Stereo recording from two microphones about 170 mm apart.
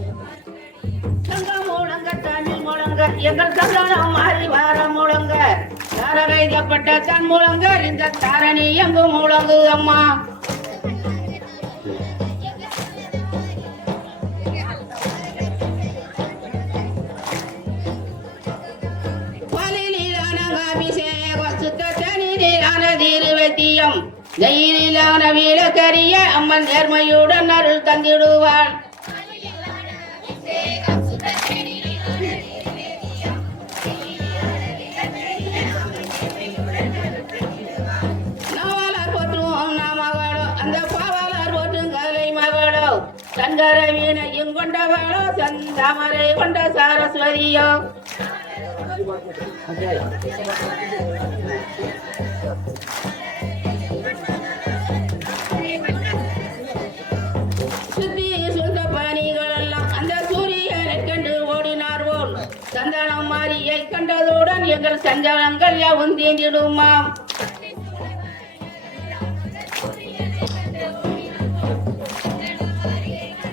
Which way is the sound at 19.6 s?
70° right (ahead or behind).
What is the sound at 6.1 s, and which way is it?
Music, 45° right (ahead or behind).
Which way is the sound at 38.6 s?
65° right (ahead or behind).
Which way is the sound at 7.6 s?
70° right (ahead or behind).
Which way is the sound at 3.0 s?
45° right (ahead or behind).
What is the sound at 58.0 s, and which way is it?
Music, 80° right.